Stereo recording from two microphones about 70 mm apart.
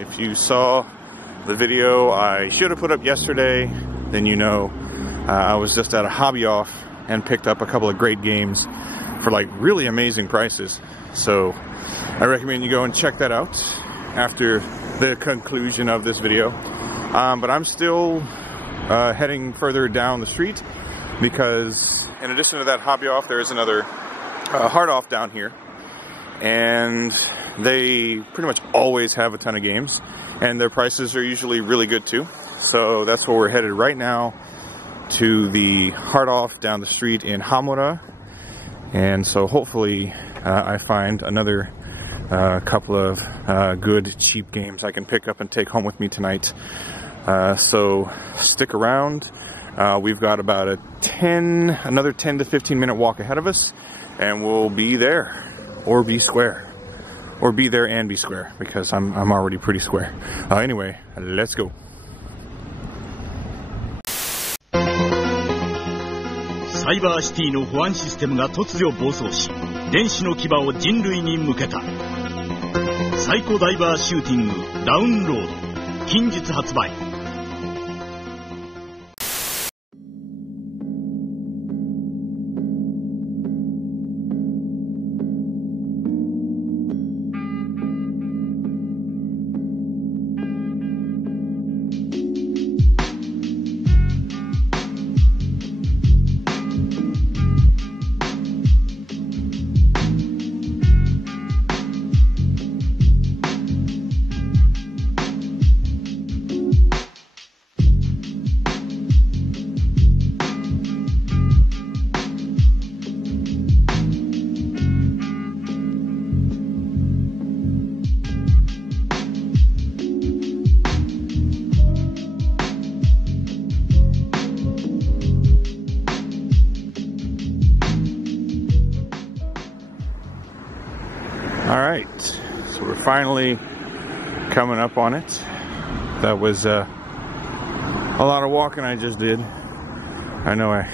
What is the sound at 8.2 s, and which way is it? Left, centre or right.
Speech, right.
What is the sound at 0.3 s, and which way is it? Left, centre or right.
Speech, centre.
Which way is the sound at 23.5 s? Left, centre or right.
Centre.